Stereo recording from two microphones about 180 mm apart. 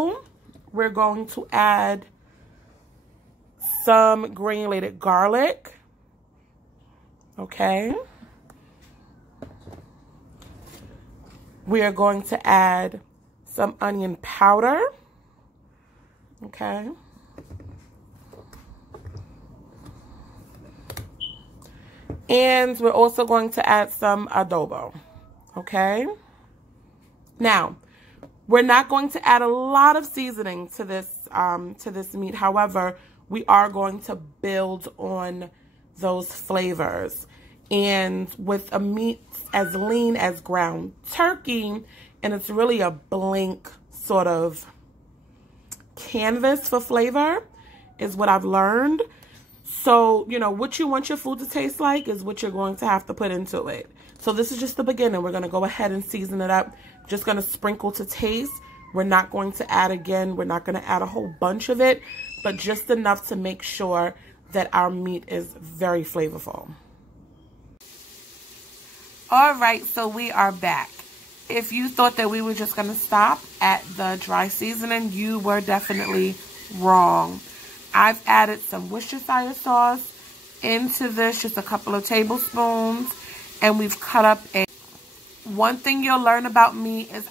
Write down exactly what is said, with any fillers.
we're going to add some granulated garlic. Okay. We are going to add some onion powder. Okay. And we're also going to add some adobo. Okay. Now, we're not going to add a lot of seasoning to this um, to this meat. However, we are going to build on those flavors. And with a meat as lean as ground turkey, and it's really a blank sort of canvas for flavor, is what I've learned. So, you know, what you want your food to taste like is what you're going to have to put into it. So this is just the beginning. We're going to go ahead and season it up. Just going to sprinkle to taste. We're not going to add again. We're not going to add a whole bunch of it, but just enough to make sure that our meat is very flavorful. All right, so we are back. If you thought that we were just going to stop at the dry seasoning, you were definitely wrong. I've added some Worcestershire sauce into this, just a couple of tablespoons, and we've cut up a... One thing you'll learn about me is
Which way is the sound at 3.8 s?
10° right (ahead or behind).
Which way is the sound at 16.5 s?
15° right (ahead or behind).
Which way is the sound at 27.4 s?
10° right (ahead or behind).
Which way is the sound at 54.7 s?
15° right (ahead or behind).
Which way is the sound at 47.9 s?
10° right (ahead or behind).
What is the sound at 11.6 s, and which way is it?
Speech, 10° right (ahead or behind).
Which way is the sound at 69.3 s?
10° left (ahead or behind).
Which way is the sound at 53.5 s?
15° right (ahead or behind).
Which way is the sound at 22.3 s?
10° right (ahead or behind).